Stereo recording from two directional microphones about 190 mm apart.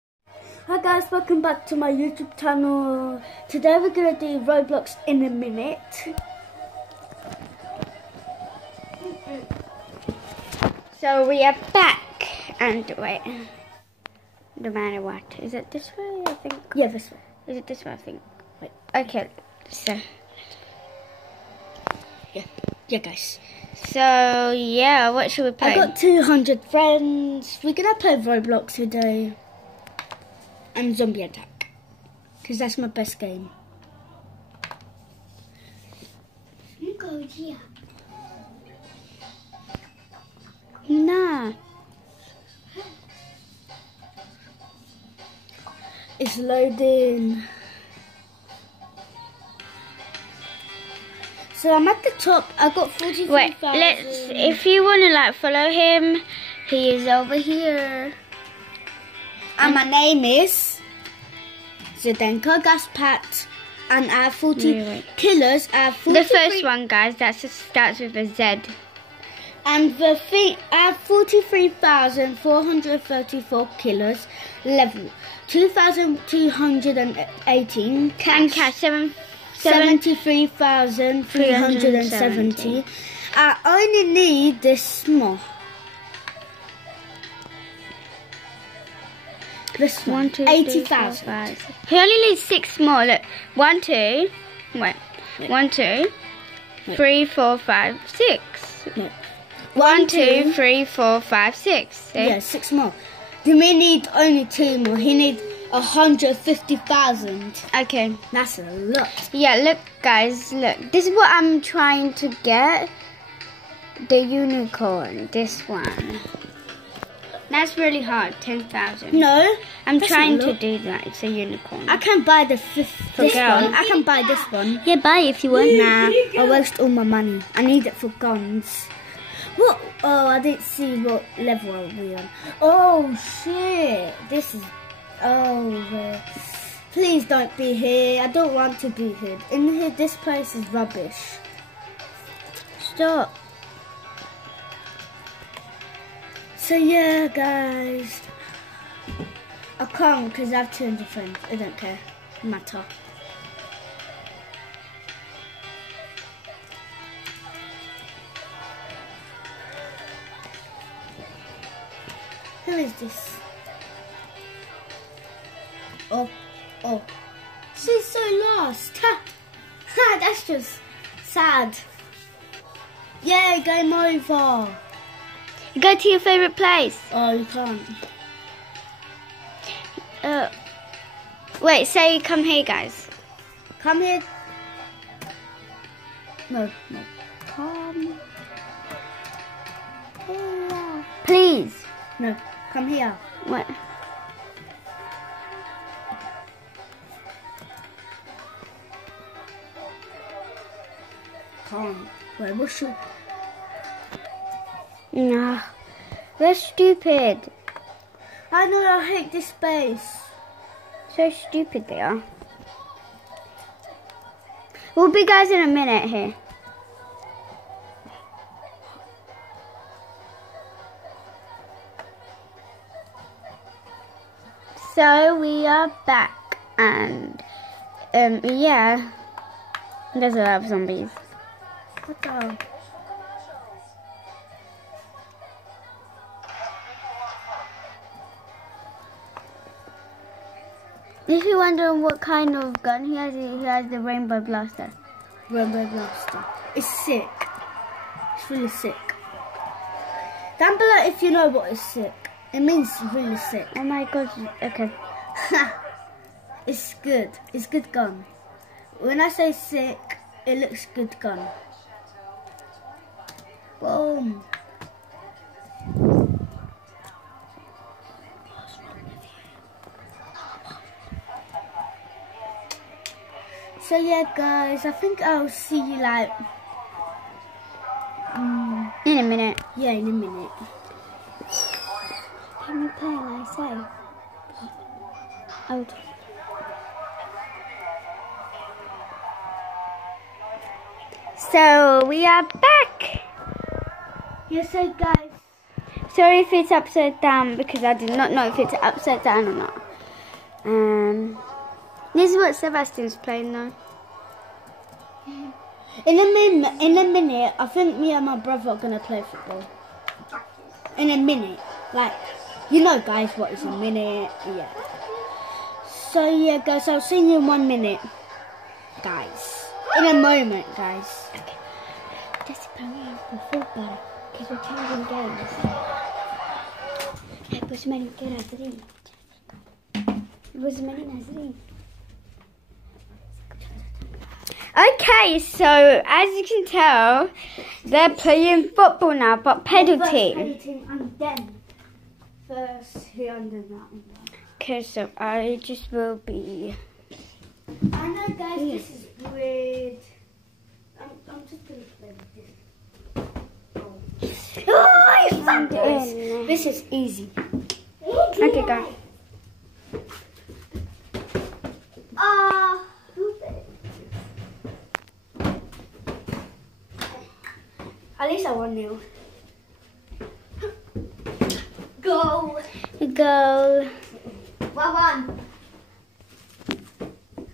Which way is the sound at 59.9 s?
30° left (ahead or behind).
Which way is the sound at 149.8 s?
60° left (ahead or behind).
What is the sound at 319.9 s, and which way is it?
A woman's voice, 25° right (ahead or behind).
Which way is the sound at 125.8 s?
65° left (ahead or behind).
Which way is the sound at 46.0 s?
50° left (ahead or behind).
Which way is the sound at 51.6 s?
45° left (ahead or behind).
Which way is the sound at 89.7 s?
Centre (ahead or behind).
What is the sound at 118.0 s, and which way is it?
A woman's voice, 5° left (ahead or behind).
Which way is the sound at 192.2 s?
50° left (ahead or behind).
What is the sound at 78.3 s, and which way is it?
A woman's voice, centre (ahead or behind).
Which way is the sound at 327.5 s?
35° right (ahead or behind).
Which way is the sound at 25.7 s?
45° left (ahead or behind).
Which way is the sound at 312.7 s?
25° right (ahead or behind).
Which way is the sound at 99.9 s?
Centre (ahead or behind).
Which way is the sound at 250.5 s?
55° left (ahead or behind).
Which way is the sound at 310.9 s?
25° right (ahead or behind).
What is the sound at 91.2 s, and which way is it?
A woman's voice, 5° right (ahead or behind).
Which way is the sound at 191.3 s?
15° right (ahead or behind).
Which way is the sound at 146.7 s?
60° left (ahead or behind).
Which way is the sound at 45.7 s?
35° left (ahead or behind).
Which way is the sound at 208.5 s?
50° left (ahead or behind).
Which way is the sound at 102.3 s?
60° left (ahead or behind).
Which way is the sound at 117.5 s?
5° left (ahead or behind).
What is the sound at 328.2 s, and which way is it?
A woman's voice, 20° right (ahead or behind).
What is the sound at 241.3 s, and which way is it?
A woman's voice, 20° right (ahead or behind).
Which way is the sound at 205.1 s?
5° right (ahead or behind).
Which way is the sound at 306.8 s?
25° right (ahead or behind).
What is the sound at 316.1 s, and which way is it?
A woman's voice, 30° right (ahead or behind).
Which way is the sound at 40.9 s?
10° left (ahead or behind).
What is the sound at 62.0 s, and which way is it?
A child's voice, 45° left (ahead or behind).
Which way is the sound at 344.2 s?
5° left (ahead or behind).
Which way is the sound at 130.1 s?
70° left (ahead or behind).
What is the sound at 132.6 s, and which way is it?
Speech, 45° left (ahead or behind).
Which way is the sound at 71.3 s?
60° left (ahead or behind).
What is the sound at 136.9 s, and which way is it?
A child's voice, 55° left (ahead or behind).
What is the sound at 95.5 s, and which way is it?
A woman's voice, 5° left (ahead or behind).